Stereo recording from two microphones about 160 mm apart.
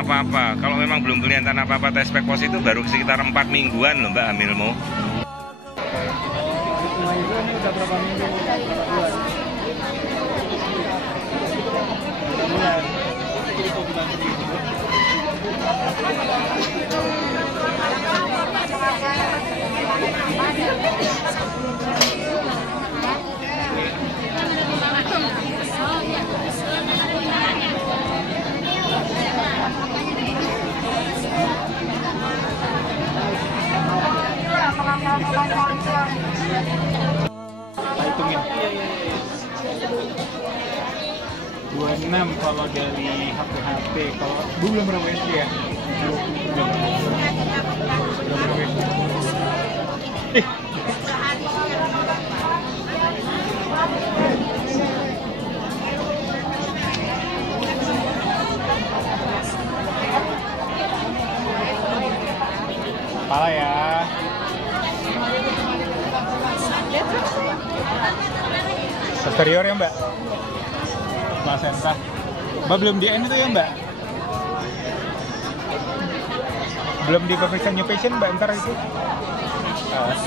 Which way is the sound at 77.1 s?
15° left (ahead or behind).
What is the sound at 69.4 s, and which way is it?
Speech, 15° left (ahead or behind).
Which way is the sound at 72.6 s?
25° left (ahead or behind).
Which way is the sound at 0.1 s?
10° right (ahead or behind).